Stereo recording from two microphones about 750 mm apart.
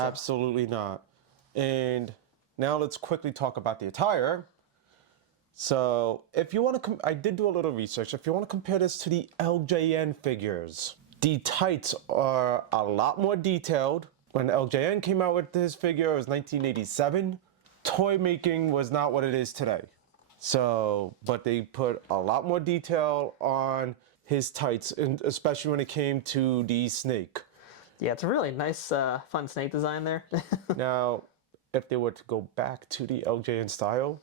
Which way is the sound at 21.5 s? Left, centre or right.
Right.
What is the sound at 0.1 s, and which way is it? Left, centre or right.
Speech, right.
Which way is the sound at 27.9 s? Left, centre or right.
Left.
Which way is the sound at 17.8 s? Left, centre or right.
Right.